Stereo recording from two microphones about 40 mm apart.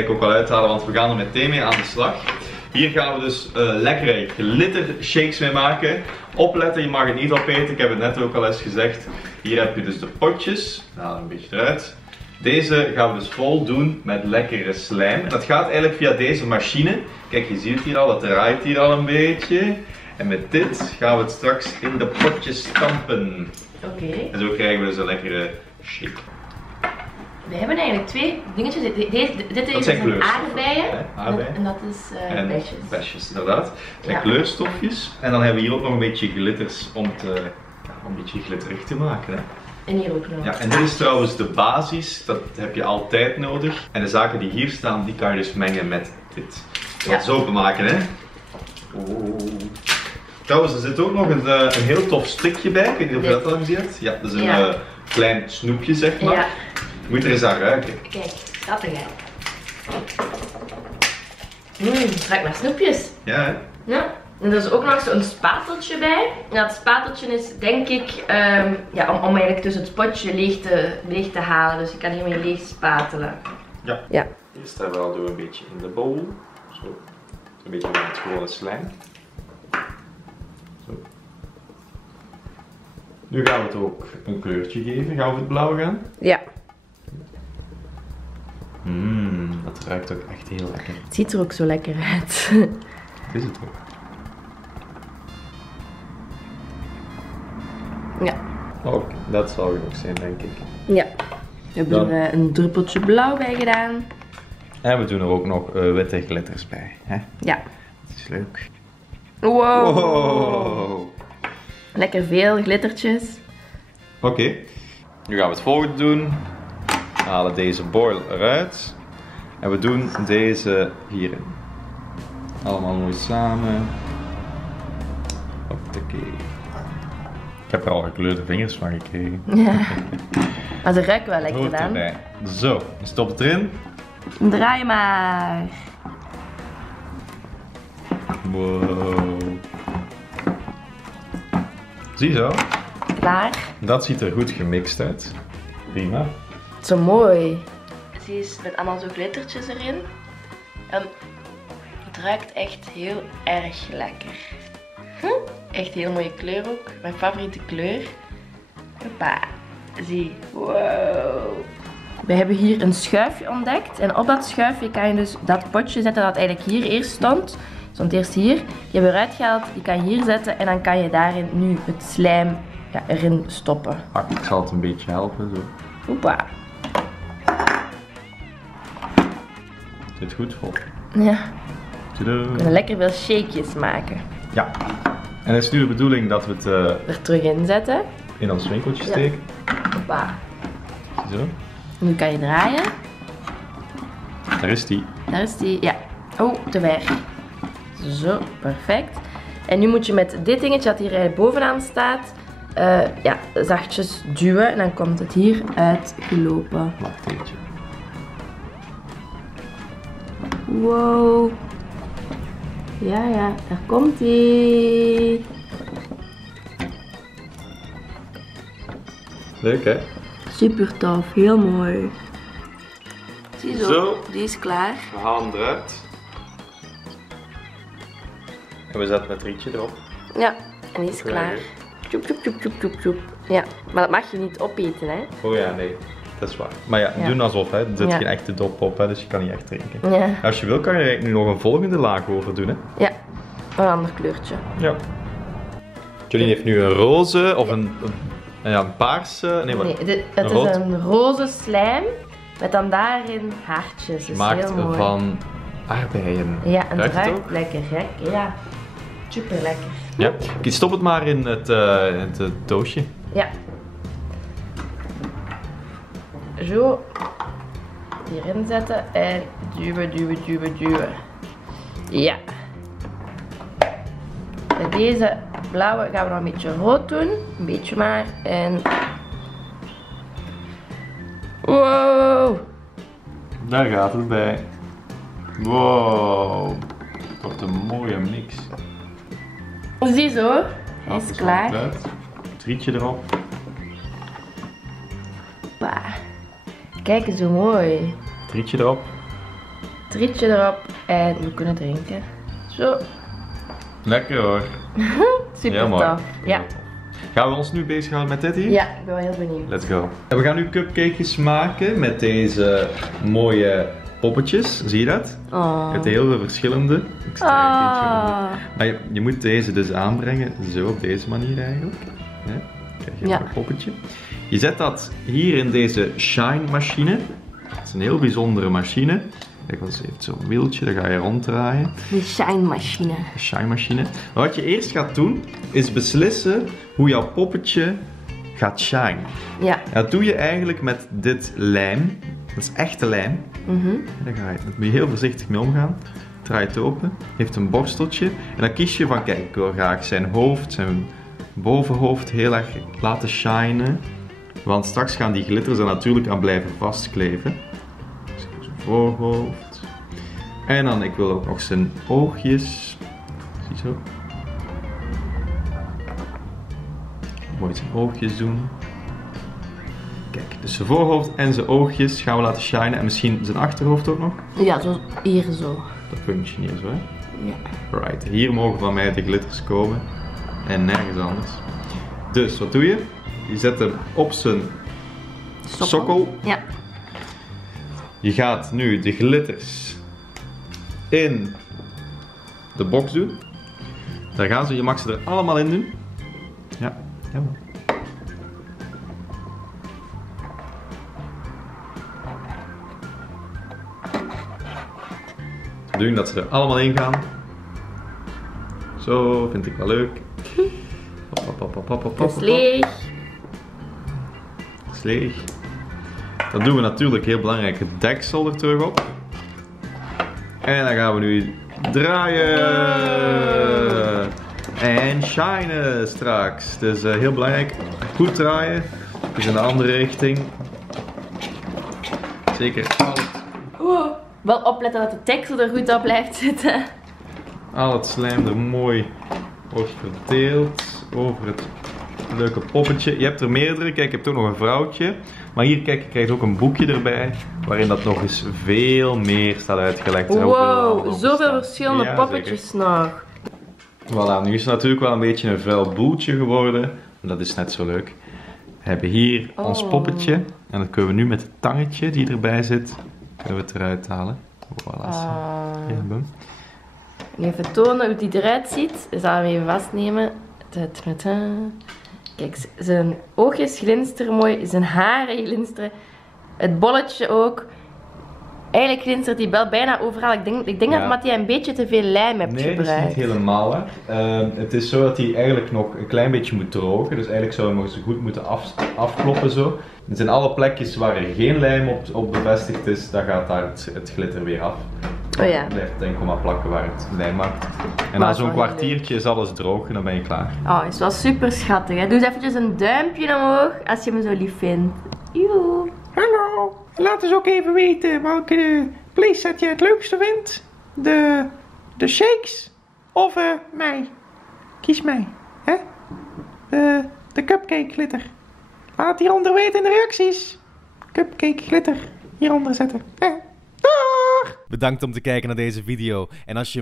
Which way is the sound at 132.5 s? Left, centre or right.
Left.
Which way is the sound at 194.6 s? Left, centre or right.
Left.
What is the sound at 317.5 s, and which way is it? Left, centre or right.
Speech, centre.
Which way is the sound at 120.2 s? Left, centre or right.
Left.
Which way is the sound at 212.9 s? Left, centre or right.
Centre.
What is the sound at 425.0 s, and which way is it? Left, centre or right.
Speech, left.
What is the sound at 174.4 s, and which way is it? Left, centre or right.
Speech, left.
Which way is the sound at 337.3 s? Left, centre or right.
Left.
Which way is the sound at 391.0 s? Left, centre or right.
Centre.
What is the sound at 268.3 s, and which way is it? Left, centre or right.
Speech, right.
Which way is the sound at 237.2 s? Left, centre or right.
Left.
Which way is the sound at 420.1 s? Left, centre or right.
Centre.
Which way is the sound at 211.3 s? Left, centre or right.
Centre.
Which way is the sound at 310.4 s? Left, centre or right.
Left.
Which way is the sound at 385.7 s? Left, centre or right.
Left.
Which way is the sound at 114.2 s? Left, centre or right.
Left.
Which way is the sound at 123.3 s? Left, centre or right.
Centre.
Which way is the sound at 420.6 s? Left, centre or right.
Left.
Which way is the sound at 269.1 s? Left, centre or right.
Right.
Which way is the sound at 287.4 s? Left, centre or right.
Centre.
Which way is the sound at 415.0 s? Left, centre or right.
Left.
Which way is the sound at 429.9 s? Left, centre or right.
Left.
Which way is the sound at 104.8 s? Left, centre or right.
Left.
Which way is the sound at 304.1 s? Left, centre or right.
Centre.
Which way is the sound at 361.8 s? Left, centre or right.
Centre.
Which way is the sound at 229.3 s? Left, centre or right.
Left.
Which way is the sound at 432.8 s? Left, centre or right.
Centre.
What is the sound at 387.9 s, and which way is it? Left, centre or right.
Speech, centre.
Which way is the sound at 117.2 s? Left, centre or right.
Left.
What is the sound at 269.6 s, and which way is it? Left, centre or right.
Speech, right.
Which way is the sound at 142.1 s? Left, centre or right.
Left.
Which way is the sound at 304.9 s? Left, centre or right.
Right.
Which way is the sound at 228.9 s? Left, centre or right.
Centre.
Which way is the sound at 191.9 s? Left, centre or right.
Centre.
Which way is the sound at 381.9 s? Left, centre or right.
Left.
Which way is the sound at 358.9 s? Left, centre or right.
Centre.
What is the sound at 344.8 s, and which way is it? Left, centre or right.
Speech, left.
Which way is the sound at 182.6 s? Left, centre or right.
Centre.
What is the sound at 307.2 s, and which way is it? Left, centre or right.
Speech, centre.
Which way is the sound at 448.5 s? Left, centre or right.
Left.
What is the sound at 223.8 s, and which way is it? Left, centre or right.
Speech, left.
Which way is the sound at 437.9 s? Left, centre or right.
Left.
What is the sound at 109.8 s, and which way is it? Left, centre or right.
Speech, left.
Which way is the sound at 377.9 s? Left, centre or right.
Left.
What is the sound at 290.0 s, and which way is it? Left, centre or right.
A woman's voice, centre.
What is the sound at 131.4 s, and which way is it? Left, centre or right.
Speech, centre.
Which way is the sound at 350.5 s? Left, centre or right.
Left.